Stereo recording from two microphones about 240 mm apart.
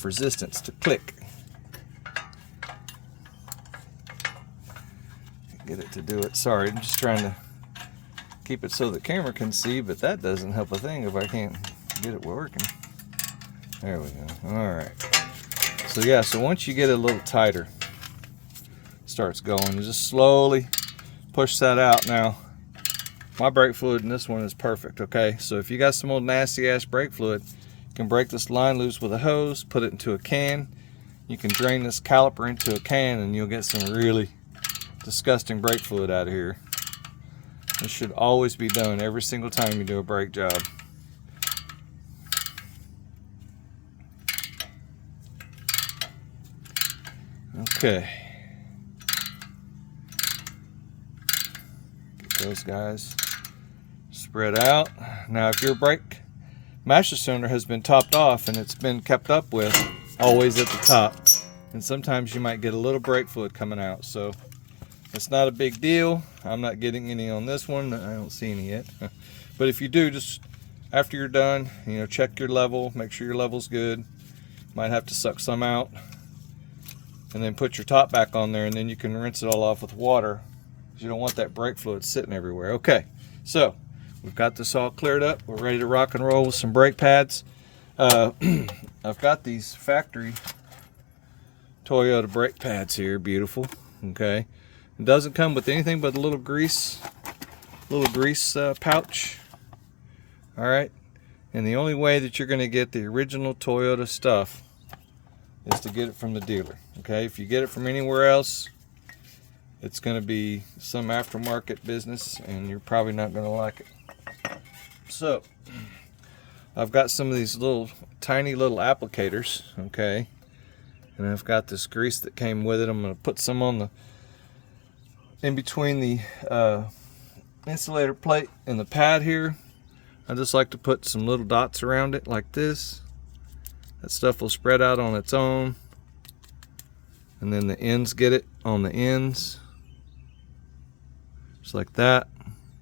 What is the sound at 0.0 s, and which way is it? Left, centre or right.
Speech, left.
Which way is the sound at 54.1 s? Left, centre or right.
Left.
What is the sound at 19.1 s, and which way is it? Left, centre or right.
Speech, left.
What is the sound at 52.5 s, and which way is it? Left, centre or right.
Speech, left.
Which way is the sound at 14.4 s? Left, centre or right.
Left.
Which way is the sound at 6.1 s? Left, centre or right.
Left.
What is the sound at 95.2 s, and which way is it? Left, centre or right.
Speech, left.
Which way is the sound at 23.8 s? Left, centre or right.
Left.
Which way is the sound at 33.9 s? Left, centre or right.
Left.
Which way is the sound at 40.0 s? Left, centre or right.
Left.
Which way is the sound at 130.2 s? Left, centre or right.
Left.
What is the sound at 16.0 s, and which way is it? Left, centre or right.
Speech, left.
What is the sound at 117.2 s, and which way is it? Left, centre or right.
Speech, left.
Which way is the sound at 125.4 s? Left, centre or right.
Left.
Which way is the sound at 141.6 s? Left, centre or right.
Left.